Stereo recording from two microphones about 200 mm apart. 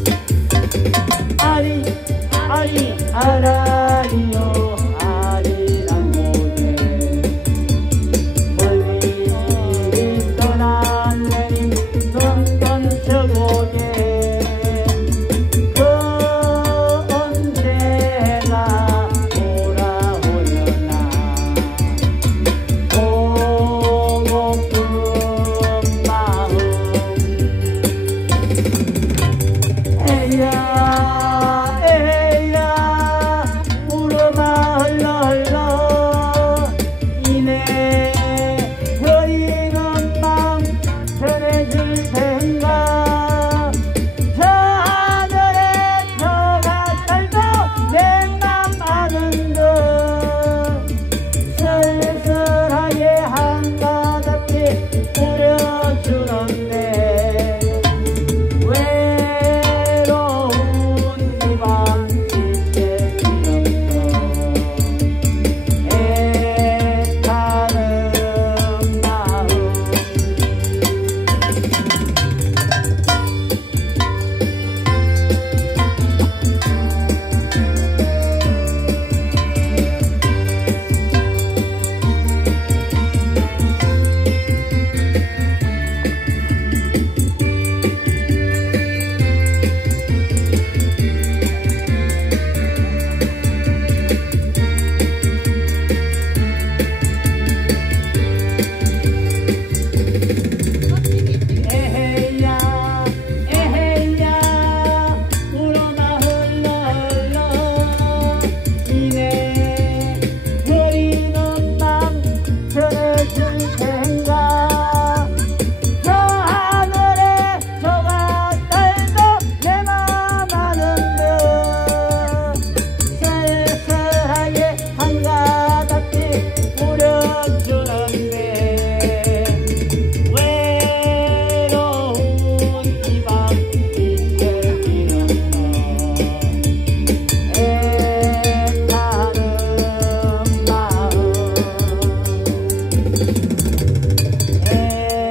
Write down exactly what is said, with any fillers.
아리 아리 아라리요 아리랑 모네 멀리 떠난 내림 넌건 저고개 그 언제나 돌아오려나 보고픈 마음 에야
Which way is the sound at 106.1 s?
60° right (ahead or behind).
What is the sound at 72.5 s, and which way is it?
Music, 20° right (ahead or behind).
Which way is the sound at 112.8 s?
15° left (ahead or behind).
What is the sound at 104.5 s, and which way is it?
Music, 60° right (ahead or behind).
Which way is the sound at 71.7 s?
35° right (ahead or behind).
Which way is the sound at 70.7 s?
Centre (ahead or behind).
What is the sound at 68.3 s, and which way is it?
Music, 10° left (ahead or behind).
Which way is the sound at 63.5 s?
5° left (ahead or behind).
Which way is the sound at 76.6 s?
20° right (ahead or behind).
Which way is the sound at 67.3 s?
20° left (ahead or behind).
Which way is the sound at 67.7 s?
Centre (ahead or behind).